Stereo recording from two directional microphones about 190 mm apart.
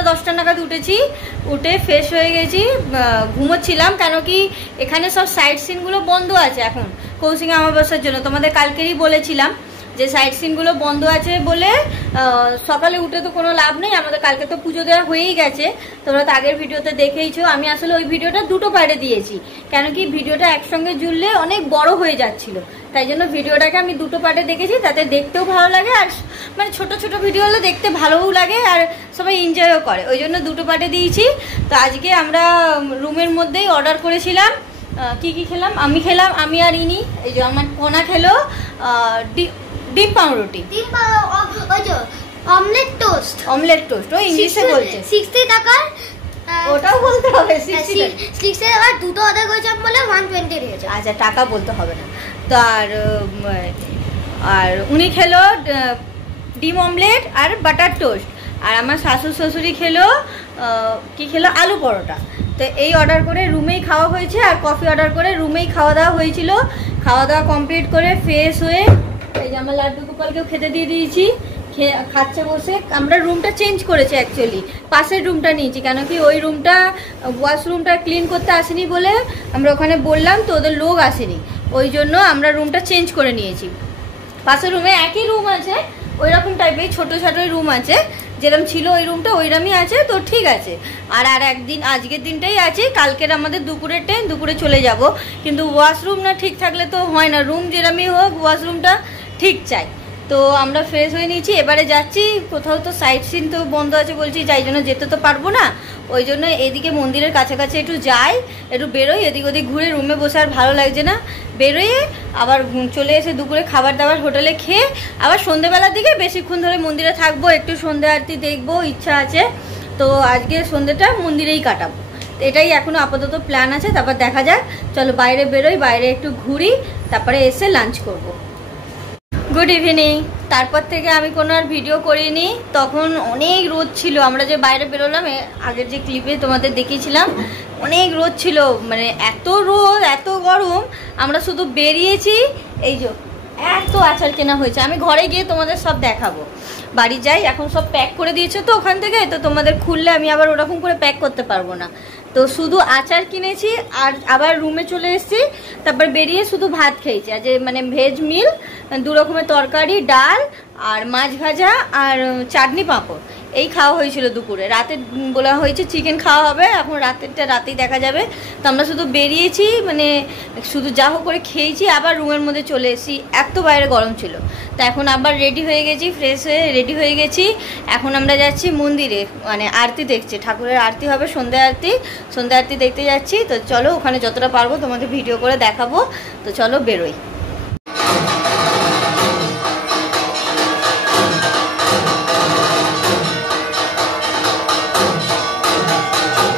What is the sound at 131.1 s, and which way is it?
A woman's voice, 5° left (ahead or behind).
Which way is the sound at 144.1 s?
15° left (ahead or behind).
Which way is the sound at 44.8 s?
30° right (ahead or behind).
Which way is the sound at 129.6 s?
5° left (ahead or behind).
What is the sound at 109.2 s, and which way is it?
A woman's voice, 10° left (ahead or behind).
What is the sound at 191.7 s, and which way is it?
Music, 5° left (ahead or behind).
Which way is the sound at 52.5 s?
5° left (ahead or behind).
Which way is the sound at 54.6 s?
5° left (ahead or behind).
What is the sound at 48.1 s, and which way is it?
Child singing, 15° right (ahead or behind).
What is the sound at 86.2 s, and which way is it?
A woman's voice, 10° left (ahead or behind).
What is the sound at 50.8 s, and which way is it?
A woman's voice, 15° left (ahead or behind).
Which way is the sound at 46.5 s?
25° right (ahead or behind).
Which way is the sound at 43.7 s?
10° left (ahead or behind).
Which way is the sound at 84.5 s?
5° left (ahead or behind).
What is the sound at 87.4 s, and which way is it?
A woman's voice, 15° left (ahead or behind).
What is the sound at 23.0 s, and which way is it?
A woman's voice, 10° left (ahead or behind).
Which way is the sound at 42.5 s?
25° right (ahead or behind).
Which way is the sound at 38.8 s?
5° left (ahead or behind).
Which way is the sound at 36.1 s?
5° left (ahead or behind).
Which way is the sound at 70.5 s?
35° right (ahead or behind).